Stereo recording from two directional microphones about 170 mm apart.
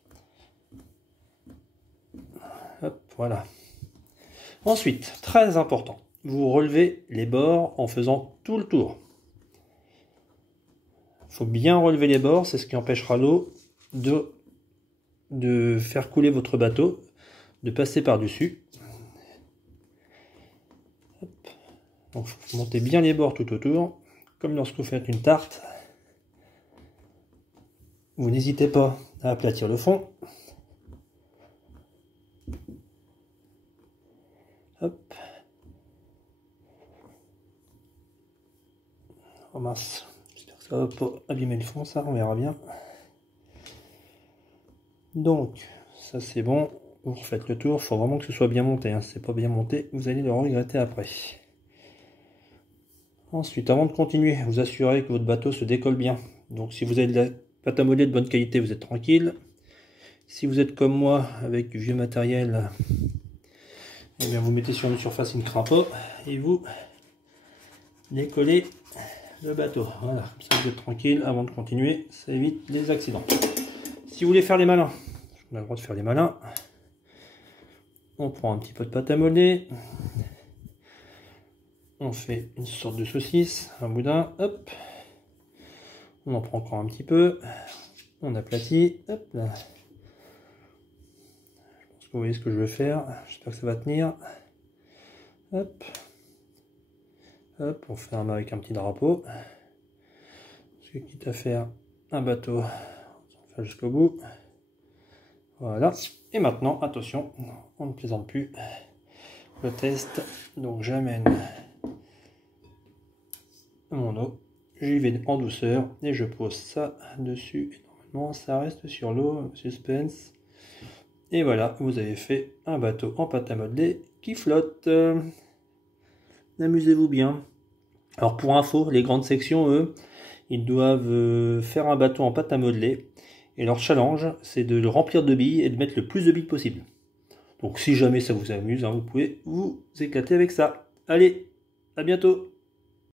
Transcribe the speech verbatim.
Hop, voilà. Ensuite, très important, vous relevez les bords en faisant tout le tour. Il faut bien relever les bords, c'est ce qui empêchera l'eau de, de faire couler votre bateau, de passer par-dessus. Donc, vous montez bien les bords tout autour, comme lorsque vous faites une tarte. Vous n'hésitez pas à aplatir le fond. Hop. Oh mince, j'espère que ça va pas abîmer le fond, ça, on verra bien. Donc, ça c'est bon, vous refaites le tour, il faut vraiment que ce soit bien monté, hein. Si c'est pas bien monté, vous allez le regretter après. Ensuite, avant de continuer, vous assurez que votre bateau se décolle bien. Donc si vous avez de la pâte à modeler de bonne qualité, vous êtes tranquille. Si vous êtes comme moi, avec du vieux matériel, eh bien vous mettez sur une surface une crapaud et vous décollez le bateau. Voilà, comme ça vous êtes tranquille avant de continuer, ça évite les accidents. Si vous voulez faire les malins, on a le droit de faire les malins. On prend un petit peu de pâte à modeler. On fait une sorte de saucisse, un boudin, hop. On en prend encore un petit peu. On aplatit, hop là. Je pense que vous voyez ce que je veux faire. J'espère que ça va tenir. Hop. Hop, on ferme avec un petit drapeau. Parce que quitte à faire un bateau, on fait jusqu'au bout. Voilà. Et maintenant, attention, on ne plaisante plus. Le test. Donc j'amène mon eau, j'y vais en douceur et je pose ça dessus et normalement ça reste sur l'eau, suspense, et voilà, vous avez fait un bateau en pâte à modeler qui flotte. Amusez-vous bien. Alors pour info, les grandes sections, eux, ils doivent faire un bateau en pâte à modeler et leur challenge c'est de le remplir de billes et de mettre le plus de billes possible. Donc si jamais ça vous amuse, hein, vous pouvez vous éclater avec ça. Allez, à bientôt.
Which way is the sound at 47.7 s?
10° left (ahead or behind).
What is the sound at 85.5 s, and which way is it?
Snort, 10° left (ahead or behind).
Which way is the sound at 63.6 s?
5° left (ahead or behind).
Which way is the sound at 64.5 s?
30° left (ahead or behind).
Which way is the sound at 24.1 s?
5° left (ahead or behind).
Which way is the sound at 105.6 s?
5° left (ahead or behind).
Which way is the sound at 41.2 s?
15° left (ahead or behind).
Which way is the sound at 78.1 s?
15° left (ahead or behind).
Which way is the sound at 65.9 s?
40° left (ahead or behind).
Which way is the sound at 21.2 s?
5° left (ahead or behind).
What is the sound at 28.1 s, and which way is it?
Speech, 20° left (ahead or behind).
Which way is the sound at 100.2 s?
10° left (ahead or behind).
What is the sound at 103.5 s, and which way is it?
Speech, 15° left (ahead or behind).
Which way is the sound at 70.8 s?
15° left (ahead or behind).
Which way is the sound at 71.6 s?
15° left (ahead or behind).